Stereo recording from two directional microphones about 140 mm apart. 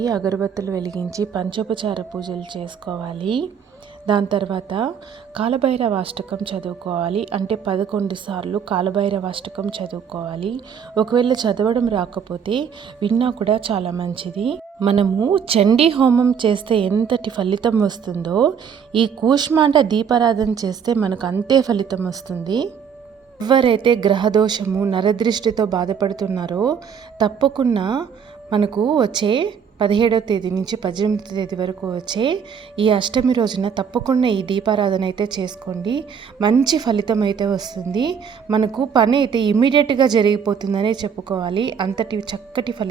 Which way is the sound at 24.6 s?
20° right (ahead or behind).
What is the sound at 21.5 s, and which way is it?
A woman's voice, 30° right (ahead or behind).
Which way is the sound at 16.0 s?
20° right (ahead or behind).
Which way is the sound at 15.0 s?
30° right (ahead or behind).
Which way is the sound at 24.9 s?
35° right (ahead or behind).